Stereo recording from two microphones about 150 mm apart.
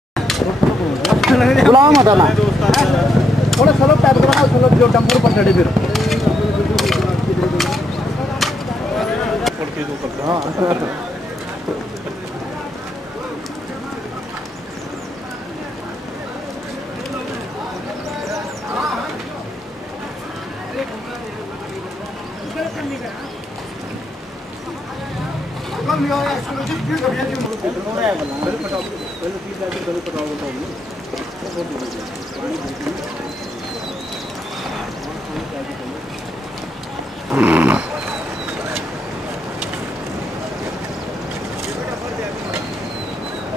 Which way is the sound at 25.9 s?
Centre (ahead or behind).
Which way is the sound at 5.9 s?
Centre (ahead or behind).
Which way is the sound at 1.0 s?
Centre (ahead or behind).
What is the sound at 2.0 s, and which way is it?
Speech, 25° right (ahead or behind).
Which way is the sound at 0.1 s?
Centre (ahead or behind).